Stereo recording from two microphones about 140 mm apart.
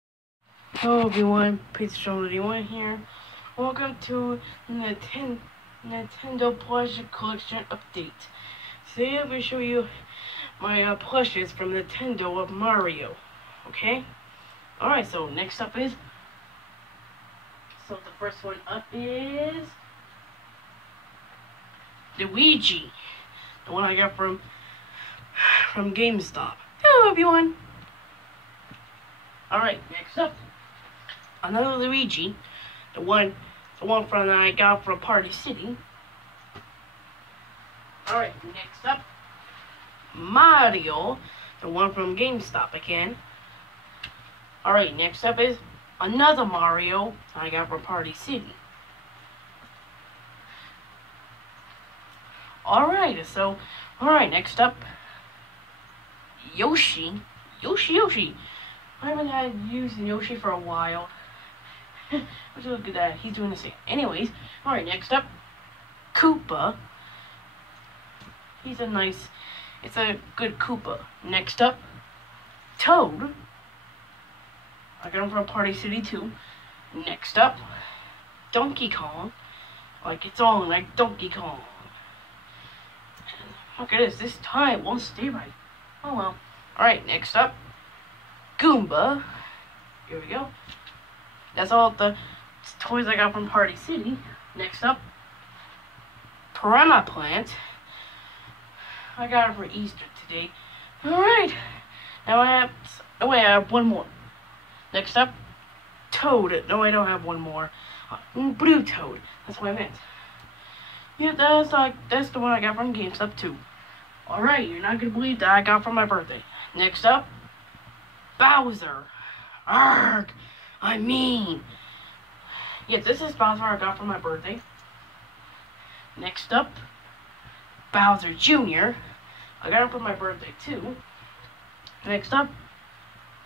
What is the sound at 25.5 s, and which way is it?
A woman's voice, 50° left (ahead or behind).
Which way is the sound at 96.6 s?
25° left (ahead or behind).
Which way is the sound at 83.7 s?
25° left (ahead or behind).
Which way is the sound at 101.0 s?
20° left (ahead or behind).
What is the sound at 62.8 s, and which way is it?
Speech, 25° left (ahead or behind).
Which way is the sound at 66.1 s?
35° left (ahead or behind).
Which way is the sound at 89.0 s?
25° left (ahead or behind).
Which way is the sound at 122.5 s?
30° left (ahead or behind).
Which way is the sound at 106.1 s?
30° left (ahead or behind).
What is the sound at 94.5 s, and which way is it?
Speech, 20° right (ahead or behind).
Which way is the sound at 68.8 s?
25° left (ahead or behind).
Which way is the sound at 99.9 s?
30° left (ahead or behind).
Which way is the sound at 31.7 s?
45° left (ahead or behind).